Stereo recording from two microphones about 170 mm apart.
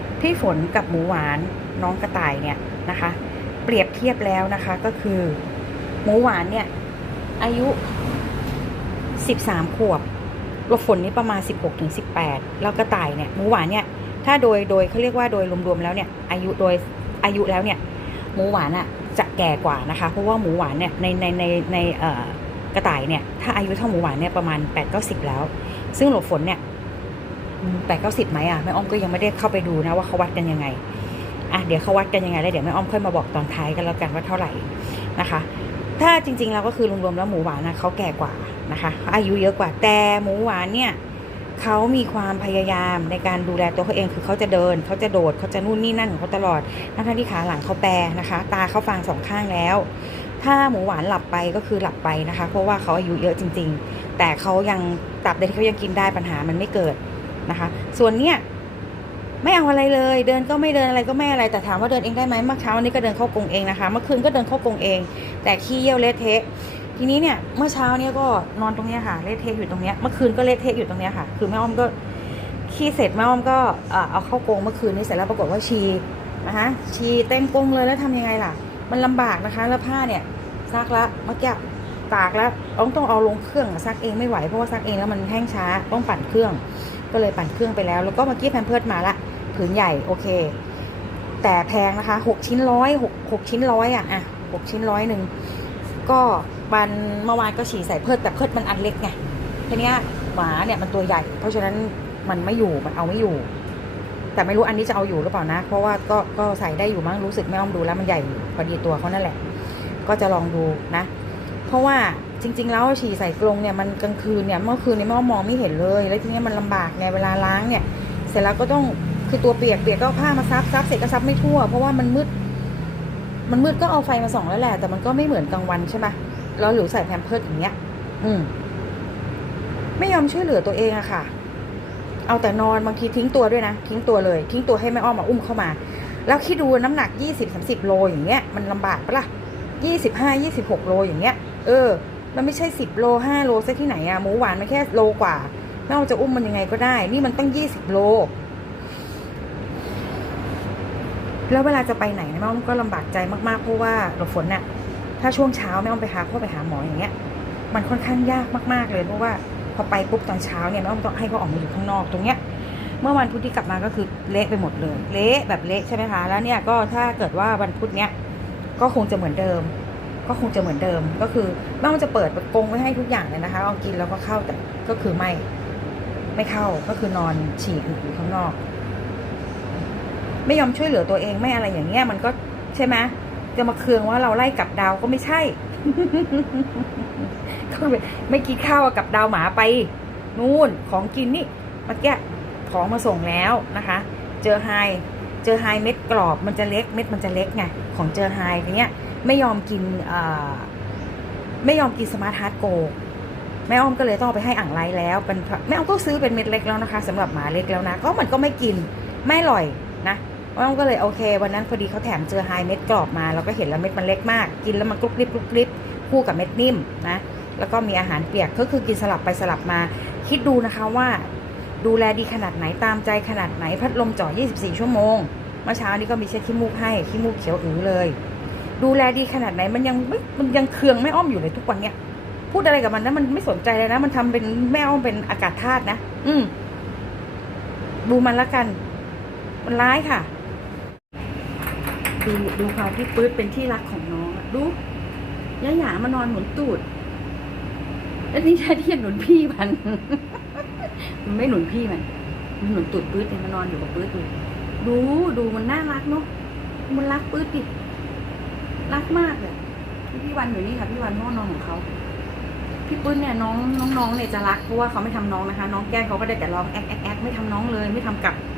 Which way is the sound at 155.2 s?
20° left (ahead or behind).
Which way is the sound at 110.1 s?
20° left (ahead or behind).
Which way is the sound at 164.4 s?
10° left (ahead or behind).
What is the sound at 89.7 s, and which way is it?
A woman's voice, 15° left (ahead or behind).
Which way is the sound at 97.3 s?
30° left (ahead or behind).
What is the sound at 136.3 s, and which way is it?
A woman's voice, 20° left (ahead or behind).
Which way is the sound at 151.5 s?
10° left (ahead or behind).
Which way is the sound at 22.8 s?
10° left (ahead or behind).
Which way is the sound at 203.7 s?
15° left (ahead or behind).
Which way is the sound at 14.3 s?
10° left (ahead or behind).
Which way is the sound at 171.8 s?
15° left (ahead or behind).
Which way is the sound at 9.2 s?
10° left (ahead or behind).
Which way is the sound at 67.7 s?
25° left (ahead or behind).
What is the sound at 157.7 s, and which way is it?
Speech, 15° left (ahead or behind).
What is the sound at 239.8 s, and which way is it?
A woman's voice, 10° left (ahead or behind).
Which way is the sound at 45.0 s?
15° left (ahead or behind).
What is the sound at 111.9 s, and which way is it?
Speech, 20° left (ahead or behind).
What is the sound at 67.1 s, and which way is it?
A woman's voice, 15° left (ahead or behind).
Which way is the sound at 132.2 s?
20° left (ahead or behind).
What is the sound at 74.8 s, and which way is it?
A woman's voice, 20° left (ahead or behind).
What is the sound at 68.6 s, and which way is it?
A woman's voice, 5° left (ahead or behind).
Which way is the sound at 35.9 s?
10° left (ahead or behind).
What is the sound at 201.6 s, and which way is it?
A woman's voice, 15° left (ahead or behind).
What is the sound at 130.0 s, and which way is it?
Speech, 20° left (ahead or behind).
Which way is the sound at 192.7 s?
15° left (ahead or behind).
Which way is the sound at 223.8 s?
15° left (ahead or behind).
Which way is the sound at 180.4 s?
15° left (ahead or behind).